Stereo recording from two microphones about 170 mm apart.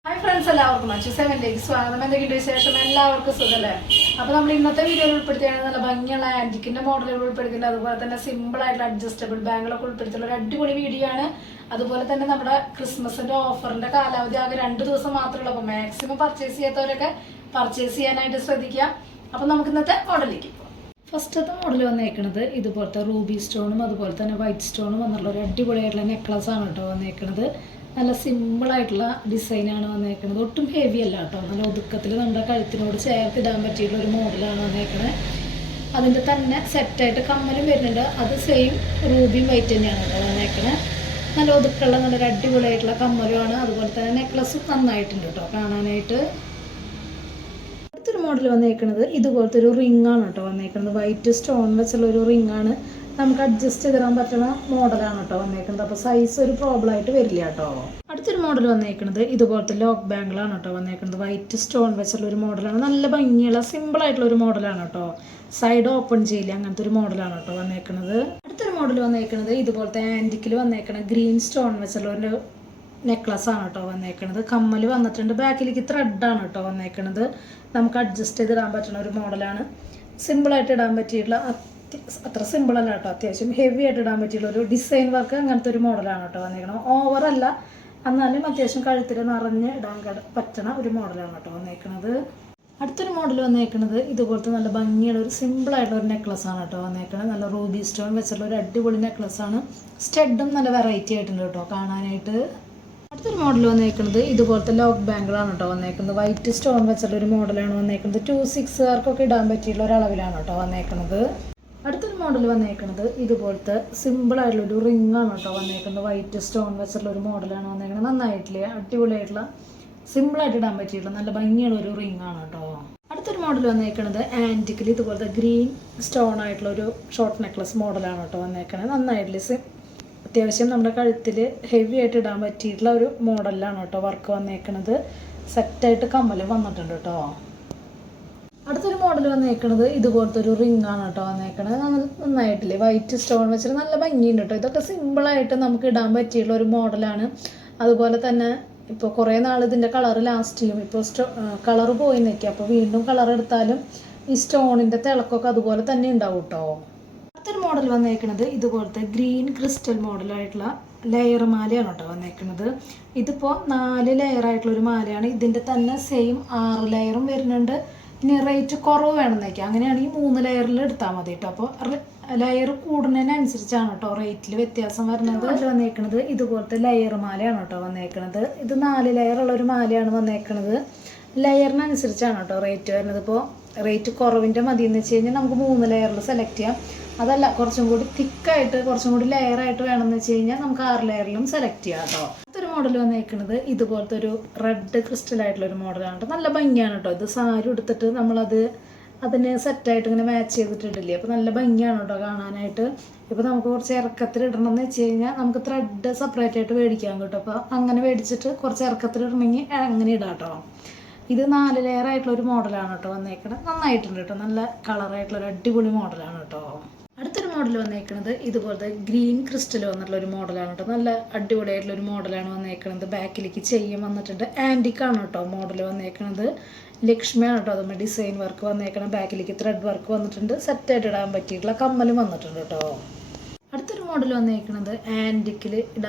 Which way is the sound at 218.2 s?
5° left (ahead or behind).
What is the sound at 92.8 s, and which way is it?
A woman's voice, 10° left (ahead or behind).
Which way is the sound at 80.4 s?
5° left (ahead or behind).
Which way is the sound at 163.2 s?
Centre (ahead or behind).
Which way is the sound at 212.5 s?
Centre (ahead or behind).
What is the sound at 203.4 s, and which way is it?
A woman's voice, 5° left (ahead or behind).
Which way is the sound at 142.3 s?
5° right (ahead or behind).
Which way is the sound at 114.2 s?
15° right (ahead or behind).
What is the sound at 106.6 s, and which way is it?
A woman's voice, centre (ahead or behind).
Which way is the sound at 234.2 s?
5° right (ahead or behind).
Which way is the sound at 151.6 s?
20° right (ahead or behind).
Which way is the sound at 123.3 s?
Centre (ahead or behind).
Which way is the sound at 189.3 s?
5° left (ahead or behind).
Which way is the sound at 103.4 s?
Centre (ahead or behind).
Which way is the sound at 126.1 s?
Centre (ahead or behind).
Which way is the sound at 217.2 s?
5° left (ahead or behind).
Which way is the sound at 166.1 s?
5° right (ahead or behind).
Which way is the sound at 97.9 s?
15° left (ahead or behind).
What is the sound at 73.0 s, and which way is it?
A woman's voice, 5° left (ahead or behind).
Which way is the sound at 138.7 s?
10° right (ahead or behind).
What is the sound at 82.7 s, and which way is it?
A woman's voice, 5° left (ahead or behind).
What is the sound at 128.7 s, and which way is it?
A woman's voice, 5° right (ahead or behind).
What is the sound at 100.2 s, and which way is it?
A woman's voice, 10° left (ahead or behind).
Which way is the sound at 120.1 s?
15° right (ahead or behind).